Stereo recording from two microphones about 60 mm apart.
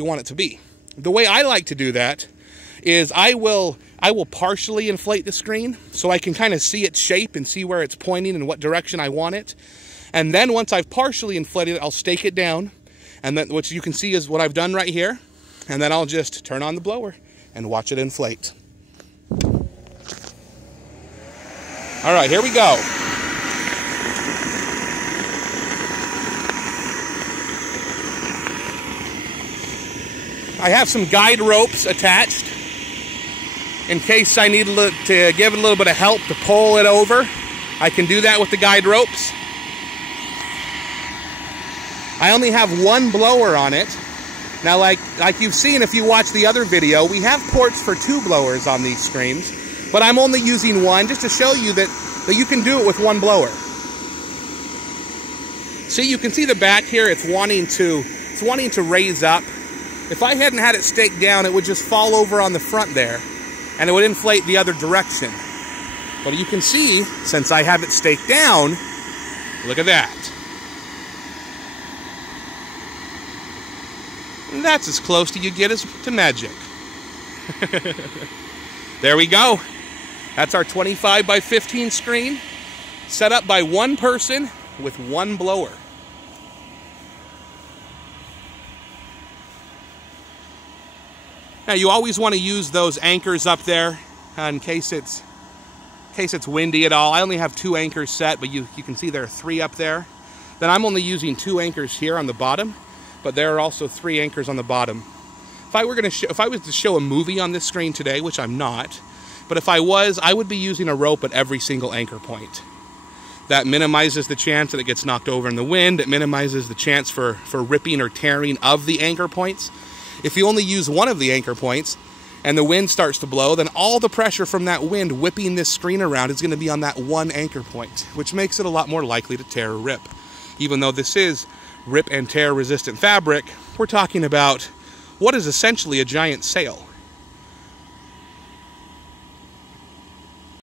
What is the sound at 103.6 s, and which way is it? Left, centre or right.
Speech, left.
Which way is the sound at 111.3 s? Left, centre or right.
Centre.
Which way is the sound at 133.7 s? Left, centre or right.
Centre.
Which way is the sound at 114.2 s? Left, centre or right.
Left.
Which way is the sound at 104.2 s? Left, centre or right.
Centre.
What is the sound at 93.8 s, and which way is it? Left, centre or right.
Speech, centre.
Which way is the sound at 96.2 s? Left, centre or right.
Centre.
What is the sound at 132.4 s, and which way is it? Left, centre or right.
Speech, centre.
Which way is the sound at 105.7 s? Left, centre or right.
Left.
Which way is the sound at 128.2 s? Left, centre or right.
Centre.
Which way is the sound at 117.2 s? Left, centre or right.
Centre.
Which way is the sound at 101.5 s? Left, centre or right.
Left.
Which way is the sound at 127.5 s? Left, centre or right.
Centre.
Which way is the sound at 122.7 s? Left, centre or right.
Centre.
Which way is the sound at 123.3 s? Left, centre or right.
Centre.